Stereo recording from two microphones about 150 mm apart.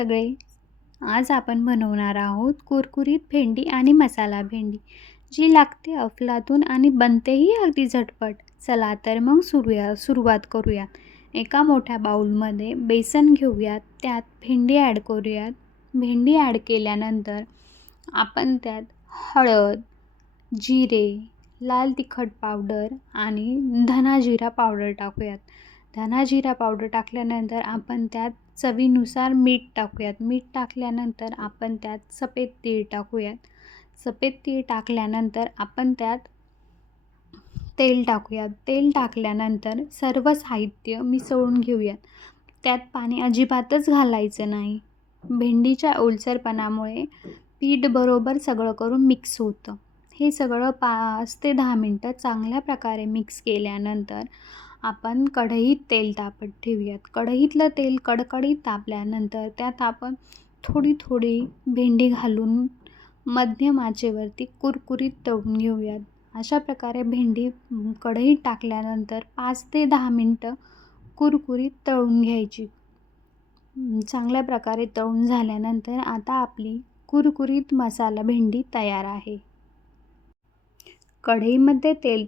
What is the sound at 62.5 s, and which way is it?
Whispering, 25° left (ahead or behind).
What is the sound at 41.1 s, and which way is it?
A woman's voice, 25° left (ahead or behind).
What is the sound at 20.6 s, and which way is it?
A woman's voice, 25° left (ahead or behind).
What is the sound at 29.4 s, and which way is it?
A woman's voice, 40° left (ahead or behind).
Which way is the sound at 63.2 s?
30° left (ahead or behind).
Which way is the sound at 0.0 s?
35° left (ahead or behind).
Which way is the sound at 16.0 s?
35° left (ahead or behind).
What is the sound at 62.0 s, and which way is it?
A woman's voice, 35° left (ahead or behind).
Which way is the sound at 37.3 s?
25° left (ahead or behind).